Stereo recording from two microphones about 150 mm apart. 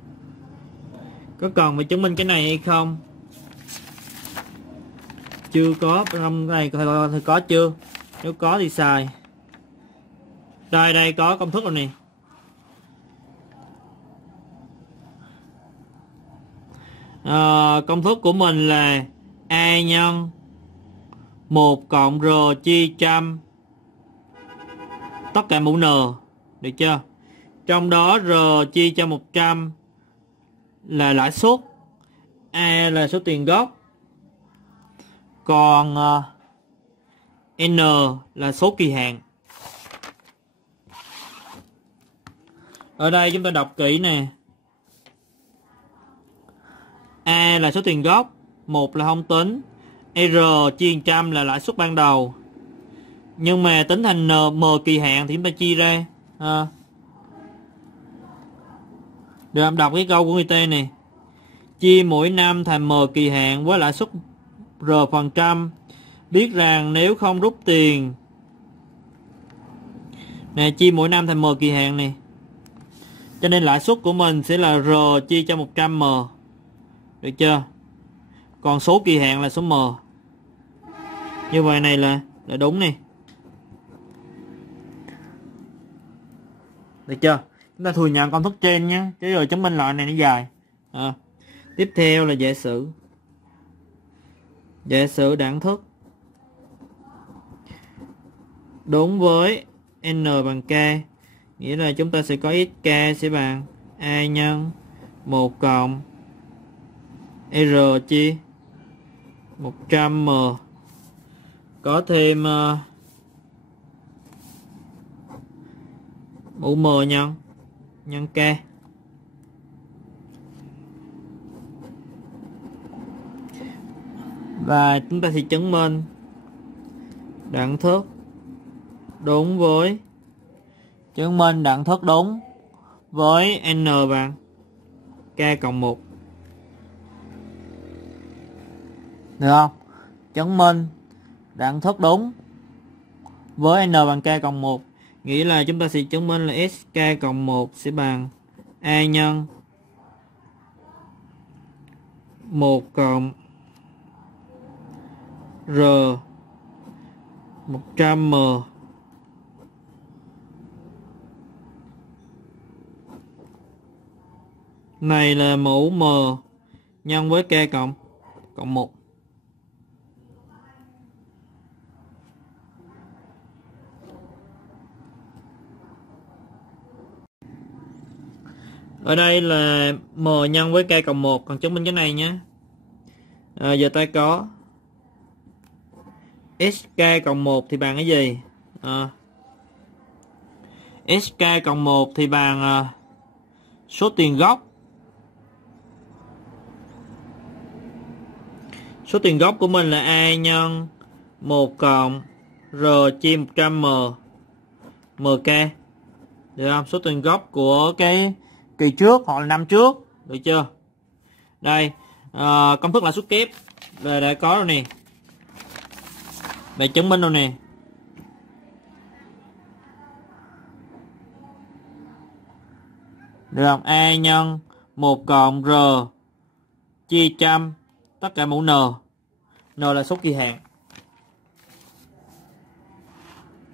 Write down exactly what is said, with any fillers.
Có còn phải chứng minh cái này hay không? Chưa có. Trong này thì có chưa? Nếu có thì xài. Đây đây có công thức rồi nè. À, công thức của mình là A nhân một cộng R chia trăm tất cả mũ N. Được chưa? Trong đó R chia cho một trăm là lãi suất, A là số tiền gốc, còn uh, N là số kỳ hạn. Ở đây chúng ta đọc kỹ nè. A là số tiền gốc, một là không tính, R chia một trăm là lãi suất ban đầu. Nhưng mà tính thành N, M kỳ hạn thì chúng ta chia ra. À. Được, em đọc cái câu của người ta nè. Chia mỗi năm thành M kỳ hạn với lãi suất R phần trăm. Biết rằng nếu không rút tiền nè, chia mỗi năm thành M kỳ hạn nè, cho nên lãi suất của mình sẽ là R chia cho một trăm M. Được chưa? Còn số kỳ hạn là số M. Như vậy này là là đúng nè. Được chưa? Chúng ta thừa nhận công thức trên nhé, chứ rồi chứng minh loại này nó dài. À. Tiếp theo là giả sử. Giả sử đẳng thức đúng với N bằng K, nghĩa là chúng ta sẽ có xk sẽ bằng A nhân một cộng R chia một trăm M, có thêm uh, mũ M nhân nhân K. Và chúng ta sẽ chứng minh đẳng thức đúng với chứng minh đẳng thức đúng với N bằng K cộng một. Được không? Chứng minh đẳng thức đúng với N bằng K cộng một, nghĩa là chúng ta sẽ chứng minh là xk cộng một sẽ bằng A nhân một cộng R một trăm M này là mũ M nhân với K cộng cộng một. Ở đây là M nhân với K cộng một, còn chứng minh cái này nhé. À, giờ ta có xk cộng một thì bằng cái gì? À, xk cộng một thì bằng uh, số tiền gốc. Số tiền gốc của mình là A nhân một cộng R chia một trăm M mk. Được không? Số tiền gốc của cái kỳ trước hoặc là năm trước. Được chưa? Đây, à, công thức lãi suất kép là đã có rồi nè. Để chứng minh rồi nè. Được không? A nhân một cộng R chia trăm tất cả mũ N. N là số kỳ hạn.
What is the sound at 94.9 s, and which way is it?
Speech, 65° right (ahead or behind).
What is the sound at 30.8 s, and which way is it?
Speech, 45° right (ahead or behind).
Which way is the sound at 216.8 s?
35° left (ahead or behind).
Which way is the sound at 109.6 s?
60° right (ahead or behind).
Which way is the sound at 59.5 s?
35° right (ahead or behind).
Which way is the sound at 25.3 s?
50° right (ahead or behind).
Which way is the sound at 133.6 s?
60° right (ahead or behind).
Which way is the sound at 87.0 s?
15° right (ahead or behind).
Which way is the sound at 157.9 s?
55° right (ahead or behind).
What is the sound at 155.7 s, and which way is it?
Speech, 55° right (ahead or behind).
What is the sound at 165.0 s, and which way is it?
Speech, 50° right (ahead or behind).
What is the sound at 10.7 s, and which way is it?
Speech, 45° right (ahead or behind).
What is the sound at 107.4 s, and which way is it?
Speech, 60° right (ahead or behind).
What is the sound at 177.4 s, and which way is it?
Vehicle, centre (ahead or behind).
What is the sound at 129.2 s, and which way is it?
Speech, 70° right (ahead or behind).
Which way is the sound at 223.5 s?
25° left (ahead or behind).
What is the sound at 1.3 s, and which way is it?
Speech, 65° right (ahead or behind).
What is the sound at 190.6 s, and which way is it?
Speech, 40° left (ahead or behind).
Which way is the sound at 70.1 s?
40° right (ahead or behind).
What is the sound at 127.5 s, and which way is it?
Speech, 65° right (ahead or behind).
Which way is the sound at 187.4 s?
60° left (ahead or behind).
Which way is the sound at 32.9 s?
90° right.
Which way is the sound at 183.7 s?
55° left (ahead or behind).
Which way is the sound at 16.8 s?
50° right (ahead or behind).